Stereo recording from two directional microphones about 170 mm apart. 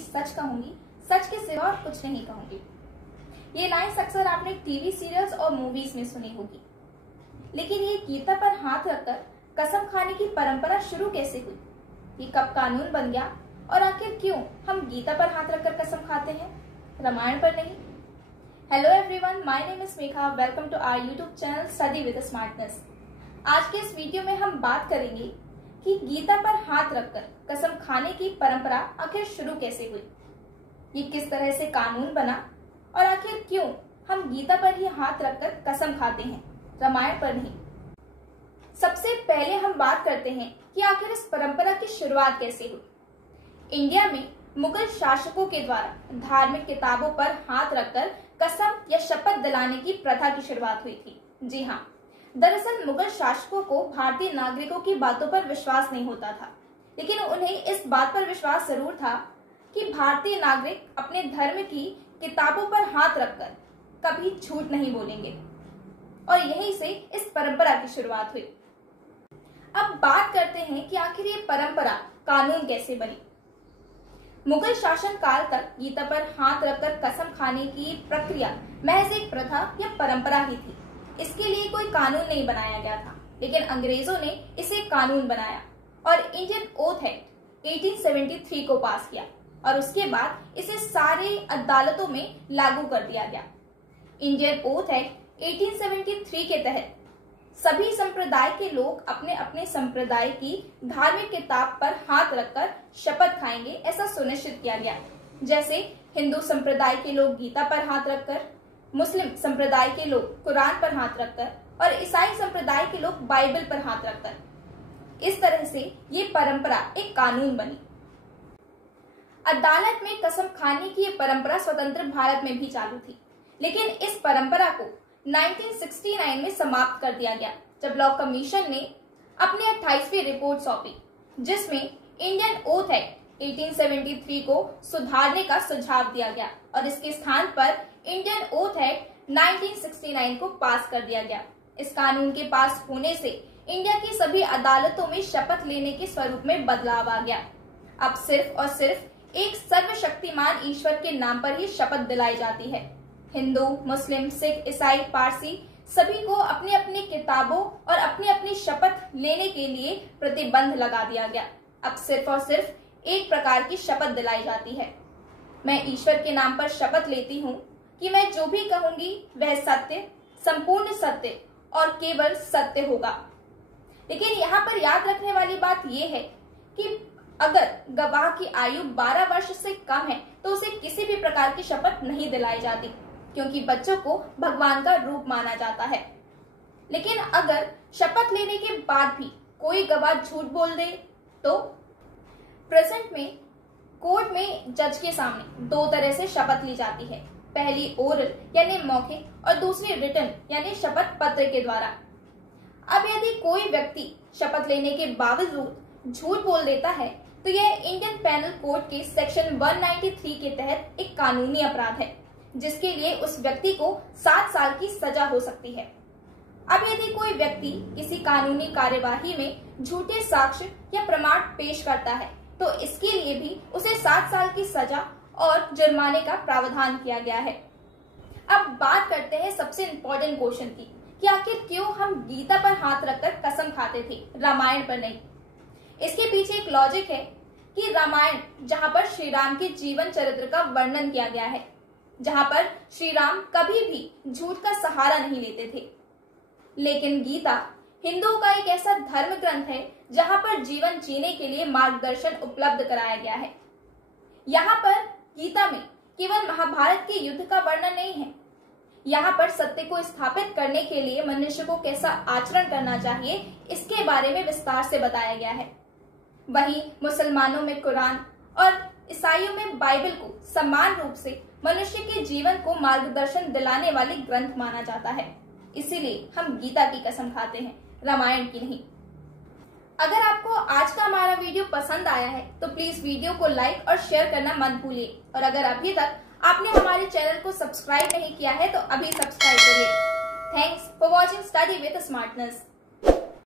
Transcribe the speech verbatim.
सच कहूंगी, सच के सिवा कुछ नहीं कहूंगी। ये लाइन्स अक्सर आपने टीवी सीरियल्स और मूवीज में सुनी होगी, लेकिन ये गीता पर हाथ रखकर कसम खाने की परंपरा शुरू कैसे हुई, ये कब कानून बन गया और आखिर क्यों हम गीता पर हाथ रखकर कसम खाते हैं, रामायण पर नहीं। Hello everyone, my name is Megha, welcome to our YouTube channel study with smartness. आज के इस वीडियो में हम बात करेंगे कि गीता पर हाथ रखकर कसम खाने की परंपरा आखिर शुरू कैसे हुई, ये किस तरह से कानून बना और आखिर क्यों हम गीता पर ही हाथ रखकर कसम खाते हैं, रामायण पर नहीं। सबसे पहले हम बात करते हैं कि आखिर इस परंपरा की शुरुआत कैसे हुई। इंडिया में मुगल शासकों के द्वारा धार्मिक किताबों पर हाथ रखकर कसम या शपथ दिलाने की प्रथा की शुरुआत हुई थी। जी हाँ, दरअसल मुगल शासकों को भारतीय नागरिकों की बातों पर विश्वास नहीं होता था, लेकिन उन्हें इस बात पर विश्वास जरूर था कि भारतीय नागरिक अपने धर्म की किताबों पर हाथ रखकर कभी झूठ नहीं बोलेंगे, और यहीं से इस परंपरा की शुरुआत हुई। अब बात करते हैं कि आखिर ये परंपरा कानून कैसे बनी। मुगल शासन काल तक गीता पर हाथ रखकर कसम खाने की प्रक्रिया महज एक प्रथा या परंपरा ही थी। इसके लिए कोई कानून नहीं बनाया गया था, लेकिन अंग्रेजों ने इसे कानून बनाया और इंडियन ओथ एक्ट अठारह सौ तिहत्तर को पास किया और उसके बाद इसे सारे अदालतों में लागू कर दिया गया। इंडियन ओथ एक्ट अठारह सौ तिहत्तर के तहत सभी संप्रदाय के लोग अपने अपने संप्रदाय की धार्मिक किताब पर हाथ रखकर शपथ खाएंगे, ऐसा सुनिश्चित किया गया। जैसे हिंदू संप्रदाय के लोग गीता पर हाथ रखकर, मुस्लिम संप्रदाय के लोग कुरान पर हाथ रखकर और ईसाई संप्रदाय के लोग बाइबल पर हाथ रखकर। इस तरह से ये परंपरा एक कानून बनी। अदालत में कसम खाने की ये परंपरा स्वतंत्र भारत में भी चालू थी, लेकिन इस परंपरा को उन्नीस सौ उनहत्तर में समाप्त कर दिया गया, जब लॉ कमीशन ने अपनी अट्ठाईसवीं रिपोर्ट सौंपी, जिसमें इंडियन ओथ एक्ट अठारह सौ तिहत्तर को सुधारने का सुझाव दिया गया और इसके स्थान पर इंडियन ओथ एक्ट उन्नीस सौ उनहत्तर को पास कर दिया गया। इस कानून के पास होने से इंडिया की सभी अदालतों में शपथ लेने के स्वरूप में बदलाव आ गया। अब सिर्फ और सिर्फ एक सर्वशक्तिमान ईश्वर के नाम पर ही शपथ दिलाई जाती है। हिंदू, मुस्लिम, सिख, ईसाई, पारसी सभी को अपनी अपनी किताबों और अपनी अपनी शपथ लेने के लिए प्रतिबंध लगा दिया गया। अब सिर्फ और सिर्फ एक प्रकार की शपथ दिलाई जाती है। मैं ईश्वर के नाम पर शपथ लेती हूँ कि मैं जो भी कहूंगी वह सत्य, संपूर्ण सत्य और केवल सत्य होगा। लेकिन यहाँ पर याद रखने वाली बात यह है कि अगर गवाह की आयु बारह वर्ष से कम है तो उसे किसी भी प्रकार की शपथ नहीं दिलाई जाती, क्योंकि बच्चों को भगवान का रूप माना जाता है। लेकिन अगर शपथ लेने के बाद भी कोई गवाह झूठ बोल दे तो प्रेजेंट में कोर्ट में जज के सामने दो तरह से शपथ ली जाती है। पहली ओरल यानी मौखिक और दूसरी रिटन यानी शपथ पत्र के द्वारा। अब यदि कोई व्यक्ति शपथ लेने के बावजूद झूठ बोल देता है तो यह इंडियन पेनल कोड के सेक्शन एक सौ तिरानवे के तहत एक कानूनी अपराध है, जिसके लिए उस व्यक्ति को सात साल की सजा हो सकती है। अब यदि कोई व्यक्ति किसी कानूनी कार्यवाही में झूठे साक्ष्य या प्रमाण पेश करता है तो इसके लिए भी उसे सात साल की सजा और जुर्माने का प्रावधान किया गया है। अब बात करते हैं सबसे इम्पोर्टेंट क्वेश्चन की कि आखिर क्यों हम गीता पर हाथ रखकर कसम खाते थे, रामायण पर नहीं। इसके पीछे एक लॉजिक है कि रामायण जहां पर श्री राम के जीवन चरित्र का वर्णन किया गया है, जहां पर श्री राम कभी भी झूठ का सहारा नहीं लेते थे, लेकिन गीता हिंदुओं का एक ऐसा धर्म ग्रंथ है जहां पर जीवन जीने के लिए मार्गदर्शन उपलब्ध कराया गया है। यहाँ पर गीता में केवल महाभारत के युद्ध का वर्णन नहीं है, यहाँ पर सत्य को स्थापित करने के लिए मनुष्य को कैसा आचरण करना चाहिए इसके बारे में विस्तार से बताया गया है। वहीं मुसलमानों में कुरान और ईसाइयों में बाइबल को समान रूप से मनुष्य के जीवन को मार्गदर्शन दिलाने वाले ग्रंथ माना जाता है। इसीलिए हम गीता की कसम खाते हैं, रामायण की नहीं। अगर आपको आज का हमारा वीडियो पसंद आया है तो प्लीज वीडियो को लाइक और शेयर करना मत भूलिए, और अगर अभी तक आपने हमारे चैनल को सब्सक्राइब नहीं किया है तो अभी सब्सक्राइब करिए। Thanks for watching study with smartness.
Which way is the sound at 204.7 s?
20° left (ahead or behind).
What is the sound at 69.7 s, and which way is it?
A woman's voice, 20° left (ahead or behind).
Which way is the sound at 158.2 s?
20° left (ahead or behind).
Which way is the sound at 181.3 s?
20° left (ahead or behind).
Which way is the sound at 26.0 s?
25° left (ahead or behind).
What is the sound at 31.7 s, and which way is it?
A woman's voice, 20° left (ahead or behind).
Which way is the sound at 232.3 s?
20° left (ahead or behind).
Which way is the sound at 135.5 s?
20° left (ahead or behind).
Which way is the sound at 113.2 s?
20° left (ahead or behind).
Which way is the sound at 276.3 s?
20° left (ahead or behind).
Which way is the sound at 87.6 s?
20° left (ahead or behind).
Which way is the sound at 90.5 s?
20° left (ahead or behind).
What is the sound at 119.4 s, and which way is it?
A woman's voice, 20° left (ahead or behind).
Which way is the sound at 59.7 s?
20° left (ahead or behind).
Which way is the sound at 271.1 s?
20° left (ahead or behind).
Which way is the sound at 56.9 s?
20° left (ahead or behind).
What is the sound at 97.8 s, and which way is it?
A woman's voice, 20° left (ahead or behind).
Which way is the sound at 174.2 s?
20° left (ahead or behind).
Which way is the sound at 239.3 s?
20° left (ahead or behind).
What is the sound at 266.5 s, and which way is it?
A woman's voice, 20° left (ahead or behind).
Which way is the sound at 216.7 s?
20° left (ahead or behind).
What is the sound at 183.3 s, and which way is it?
A woman's voice, 20° left (ahead or behind).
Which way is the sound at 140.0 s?
20° left (ahead or behind).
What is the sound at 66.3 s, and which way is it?
A woman's voice, 20° left (ahead or behind).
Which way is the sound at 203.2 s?
20° left (ahead or behind).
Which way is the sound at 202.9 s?
20° left (ahead or behind).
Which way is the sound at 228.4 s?
20° left (ahead or behind).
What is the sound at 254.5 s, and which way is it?
A woman's voice, 20° left (ahead or behind).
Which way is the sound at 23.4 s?
20° left (ahead or behind).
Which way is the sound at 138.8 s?
20° left (ahead or behind).